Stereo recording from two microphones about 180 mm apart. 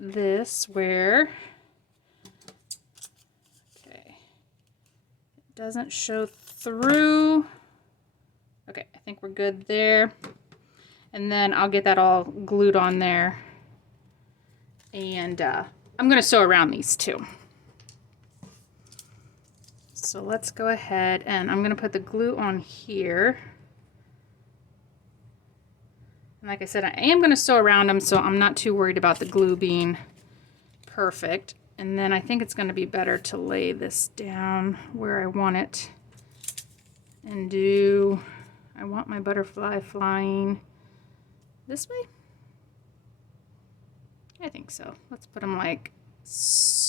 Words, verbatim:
this where, okay, it doesn't show through. Okay, I think we're good there. And then I'll get that all glued on there. And uh, I'm going to sew around these too. So let's go ahead and I'm going to put the glue on here. And like I said, I am going to sew around them, so I'm not too worried about the glue being perfect. And then I think it's going to be better to lay this down where I want it and do, I want my butterfly flying this way. I think so. Let's put them like so.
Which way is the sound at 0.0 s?
40° left (ahead or behind).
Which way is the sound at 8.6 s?
30° left (ahead or behind).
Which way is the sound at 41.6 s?
45° left (ahead or behind).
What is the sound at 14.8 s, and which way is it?
Speech, 55° left (ahead or behind).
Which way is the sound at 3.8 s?
25° left (ahead or behind).